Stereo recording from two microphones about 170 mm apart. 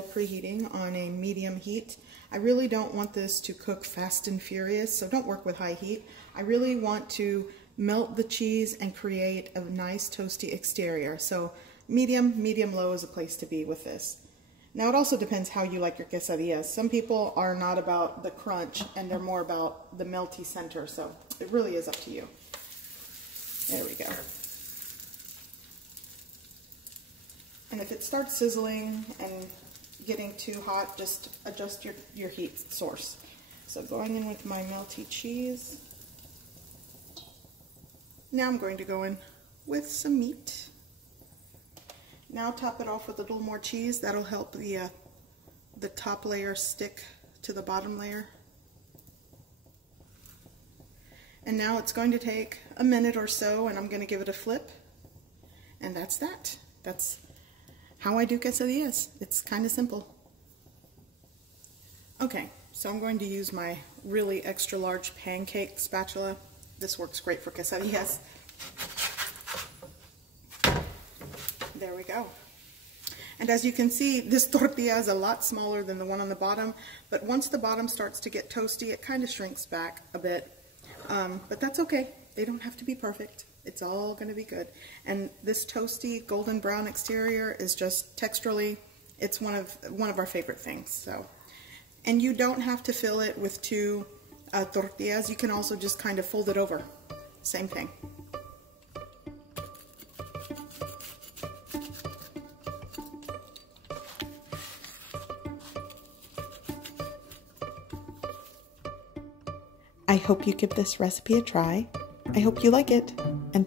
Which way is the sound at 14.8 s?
60° right (ahead or behind).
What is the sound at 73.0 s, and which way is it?
Speech, 90° right.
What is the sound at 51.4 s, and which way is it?
A woman's voice, 75° right (ahead or behind).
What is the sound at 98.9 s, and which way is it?
Music, centre (ahead or behind).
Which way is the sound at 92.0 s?
90° right.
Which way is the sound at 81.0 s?
80° right.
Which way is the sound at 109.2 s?
Centre (ahead or behind).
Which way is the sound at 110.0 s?
35° left (ahead or behind).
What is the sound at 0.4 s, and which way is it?
Speech, 85° right.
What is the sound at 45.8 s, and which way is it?
A woman's voice, 90° right.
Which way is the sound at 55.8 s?
90° right.